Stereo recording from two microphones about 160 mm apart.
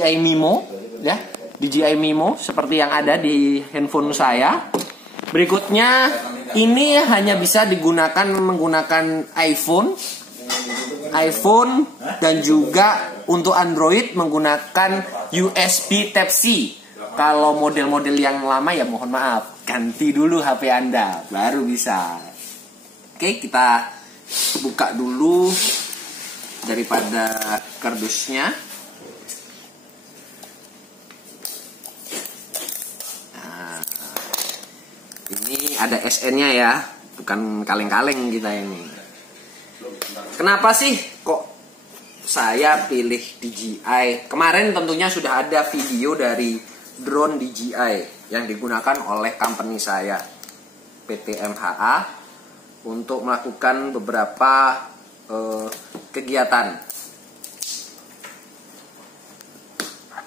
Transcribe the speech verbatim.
D J I Mimo ya, D J I Mimo seperti yang ada di handphone saya. Berikutnya ini hanya bisa digunakan menggunakan iPhone, iPhone dan juga untuk Android menggunakan U S B Type C. Kalau model-model yang lama ya mohon maaf, ganti dulu H P Anda baru bisa. Oke, kita buka dulu daripada kardusnya. Ini ada S N-nya ya, bukan kaleng-kaleng kita ini. Kenapa sih kok saya pilih D J I? Kemarin tentunya sudah ada video dari drone D J I yang digunakan oleh company saya, P T M H A, untuk melakukan beberapa uh, kegiatan.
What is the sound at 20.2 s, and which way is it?
Speech, 10° left (ahead or behind).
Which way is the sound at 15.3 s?
5° left (ahead or behind).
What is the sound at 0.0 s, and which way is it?
Speech, 15° left (ahead or behind).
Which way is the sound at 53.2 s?
Centre (ahead or behind).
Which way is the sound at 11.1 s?
25° left (ahead or behind).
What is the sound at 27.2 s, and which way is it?
Speech, 5° right (ahead or behind).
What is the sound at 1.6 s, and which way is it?
Speech, 15° left (ahead or behind).